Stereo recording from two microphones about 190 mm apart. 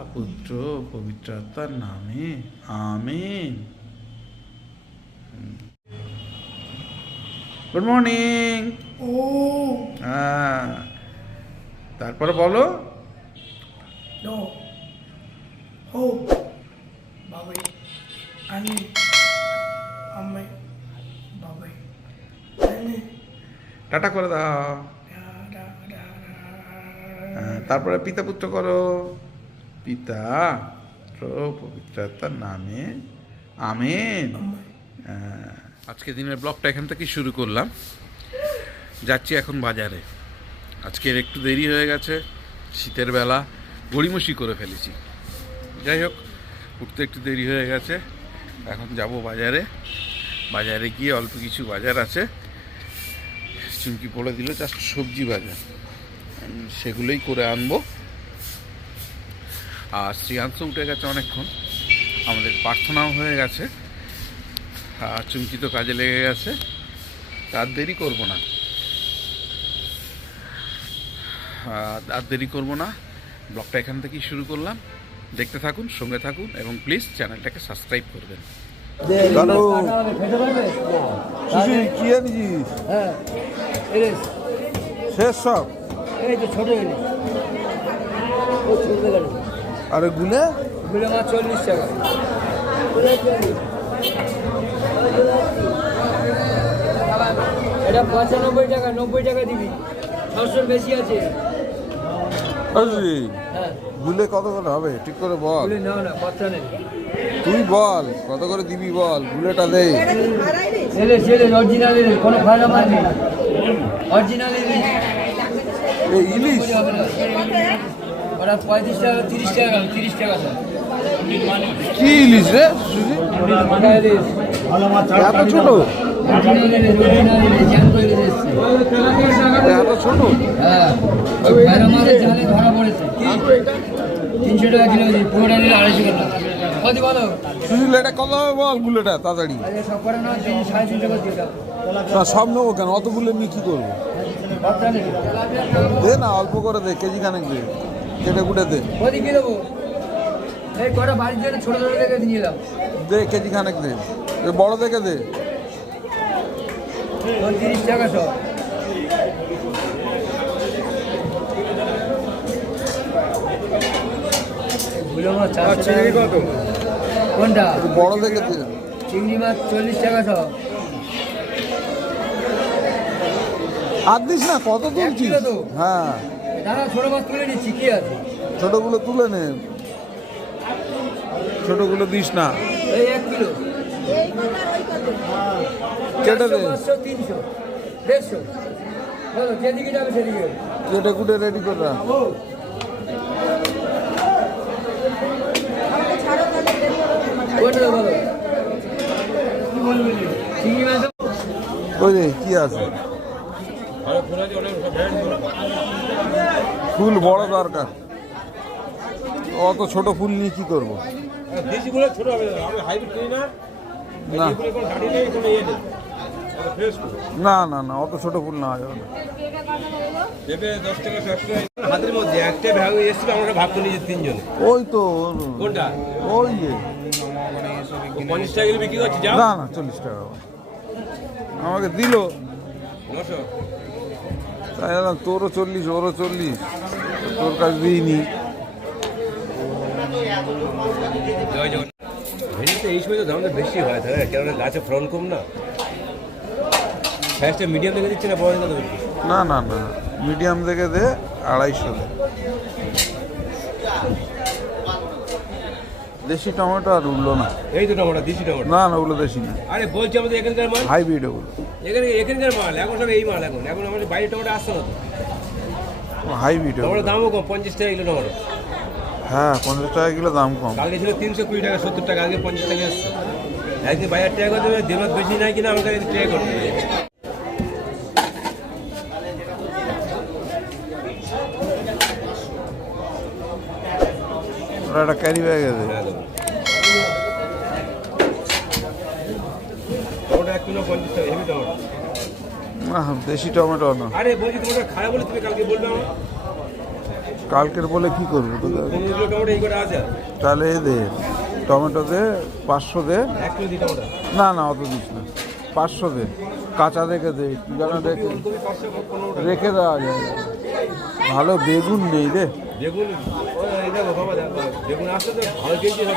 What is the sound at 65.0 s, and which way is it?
Speech, 5° right (ahead or behind).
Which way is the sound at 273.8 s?
10° right (ahead or behind).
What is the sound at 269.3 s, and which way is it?
A man's voice, centre (ahead or behind).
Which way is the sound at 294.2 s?
10° right (ahead or behind).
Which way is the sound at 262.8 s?
70° right (ahead or behind).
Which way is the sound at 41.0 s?
10° right (ahead or behind).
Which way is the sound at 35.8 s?
10° right (ahead or behind).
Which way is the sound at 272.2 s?
15° right (ahead or behind).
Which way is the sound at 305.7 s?
10° right (ahead or behind).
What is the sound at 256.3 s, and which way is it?
A man's voice, 15° right (ahead or behind).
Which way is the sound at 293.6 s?
5° left (ahead or behind).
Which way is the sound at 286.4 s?
Centre (ahead or behind).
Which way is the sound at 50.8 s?
10° right (ahead or behind).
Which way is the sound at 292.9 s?
Centre (ahead or behind).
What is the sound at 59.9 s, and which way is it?
Speech, 10° right (ahead or behind).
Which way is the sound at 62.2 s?
15° left (ahead or behind).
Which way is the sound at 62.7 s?
5° left (ahead or behind).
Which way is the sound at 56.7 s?
20° right (ahead or behind).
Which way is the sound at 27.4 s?
5° right (ahead or behind).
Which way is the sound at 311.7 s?
15° right (ahead or behind).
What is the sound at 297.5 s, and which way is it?
Speech, 10° right (ahead or behind).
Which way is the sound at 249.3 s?
Centre (ahead or behind).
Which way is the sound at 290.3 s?
Centre (ahead or behind).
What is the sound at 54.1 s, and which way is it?
Speech, 10° right (ahead or behind).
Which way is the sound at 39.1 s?
10° right (ahead or behind).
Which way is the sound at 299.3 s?
15° right (ahead or behind).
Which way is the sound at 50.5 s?
Centre (ahead or behind).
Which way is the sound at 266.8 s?
15° right (ahead or behind).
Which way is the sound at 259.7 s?
70° right (ahead or behind).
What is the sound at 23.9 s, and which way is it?
A man's voice, 5° right (ahead or behind).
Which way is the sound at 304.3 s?
5° right (ahead or behind).